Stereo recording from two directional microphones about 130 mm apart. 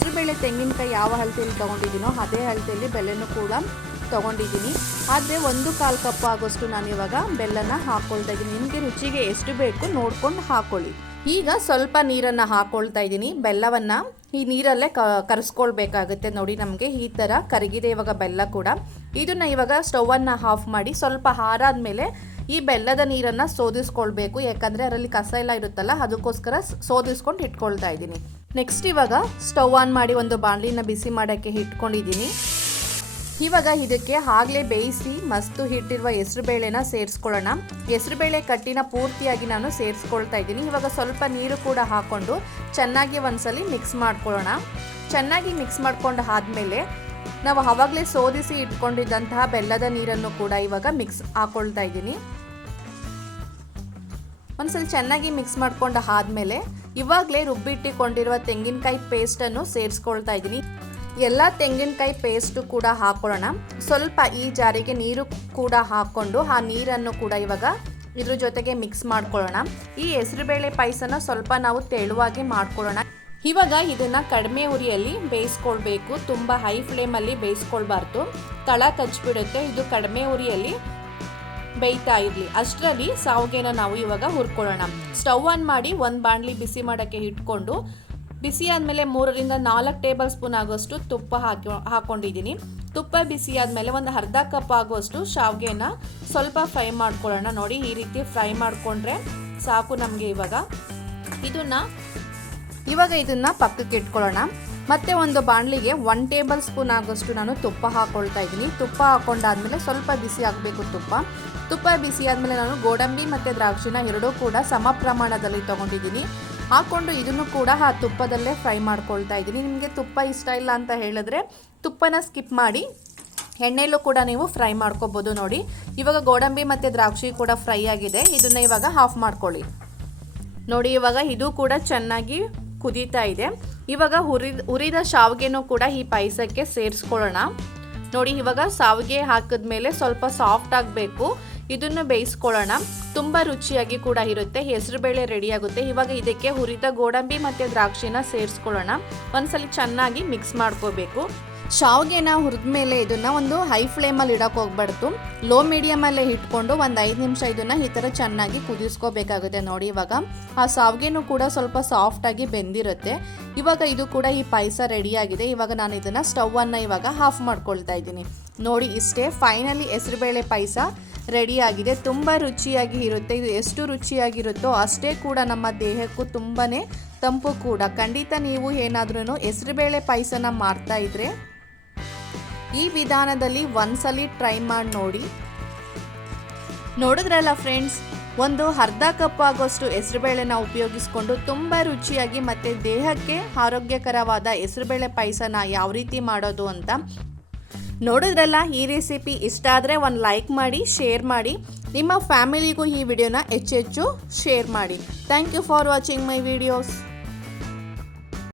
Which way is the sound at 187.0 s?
20° left (ahead or behind).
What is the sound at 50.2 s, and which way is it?
Speech, centre (ahead or behind).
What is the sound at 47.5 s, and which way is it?
Speech, 25° left (ahead or behind).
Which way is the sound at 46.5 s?
25° left (ahead or behind).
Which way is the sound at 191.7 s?
20° left (ahead or behind).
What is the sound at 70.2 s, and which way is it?
A woman's voice, 15° left (ahead or behind).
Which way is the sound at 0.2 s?
20° left (ahead or behind).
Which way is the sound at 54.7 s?
25° left (ahead or behind).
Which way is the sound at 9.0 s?
10° left (ahead or behind).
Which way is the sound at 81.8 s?
40° left (ahead or behind).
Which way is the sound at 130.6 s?
20° left (ahead or behind).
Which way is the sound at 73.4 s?
35° left (ahead or behind).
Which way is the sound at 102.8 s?
25° left (ahead or behind).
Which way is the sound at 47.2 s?
Centre (ahead or behind).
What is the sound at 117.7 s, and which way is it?
A woman's voice, 35° left (ahead or behind).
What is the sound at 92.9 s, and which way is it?
A woman's voice, 45° left (ahead or behind).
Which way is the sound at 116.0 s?
30° left (ahead or behind).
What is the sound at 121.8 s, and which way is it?
Speech, 30° left (ahead or behind).